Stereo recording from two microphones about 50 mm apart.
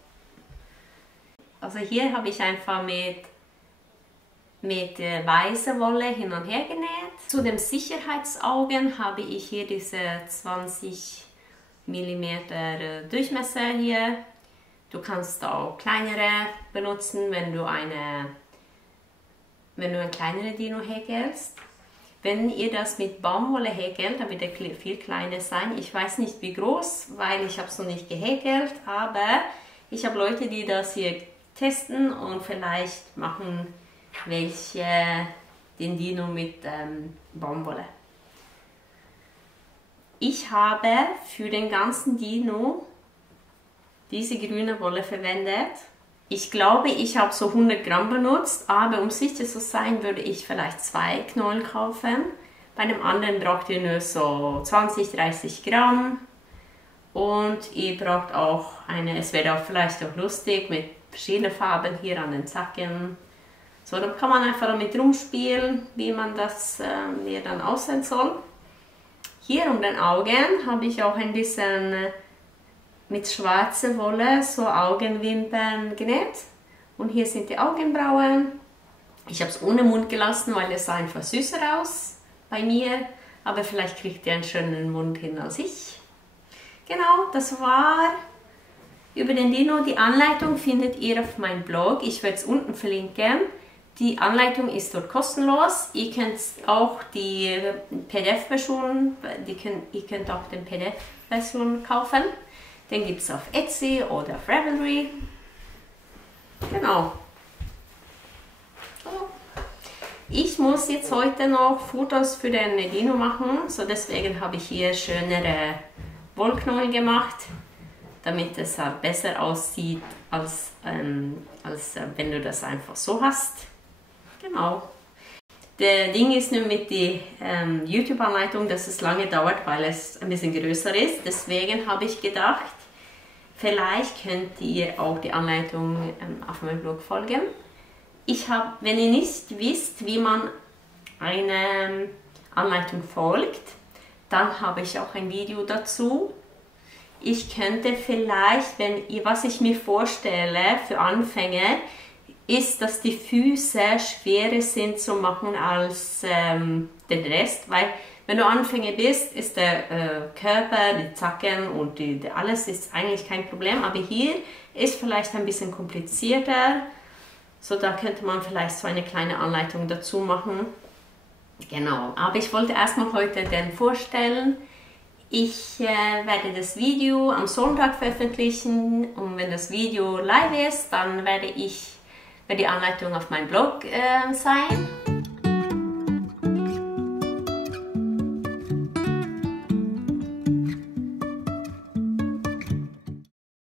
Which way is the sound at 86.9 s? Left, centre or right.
Centre.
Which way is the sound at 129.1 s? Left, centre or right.
Centre.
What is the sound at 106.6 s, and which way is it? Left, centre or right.
A woman's voice, centre.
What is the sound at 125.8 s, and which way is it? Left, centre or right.
Speech, centre.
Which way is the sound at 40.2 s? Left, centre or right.
Centre.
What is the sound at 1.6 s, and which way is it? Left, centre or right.
A woman's voice, centre.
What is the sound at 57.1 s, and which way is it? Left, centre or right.
Speech, centre.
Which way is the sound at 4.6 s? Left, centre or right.
Centre.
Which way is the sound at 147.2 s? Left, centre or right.
Centre.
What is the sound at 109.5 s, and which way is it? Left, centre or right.
A woman's voice, centre.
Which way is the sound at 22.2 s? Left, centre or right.
Centre.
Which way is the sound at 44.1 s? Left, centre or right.
Centre.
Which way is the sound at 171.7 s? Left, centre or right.
Centre.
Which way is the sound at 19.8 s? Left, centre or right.
Centre.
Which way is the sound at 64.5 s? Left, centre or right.
Centre.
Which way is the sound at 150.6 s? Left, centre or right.
Centre.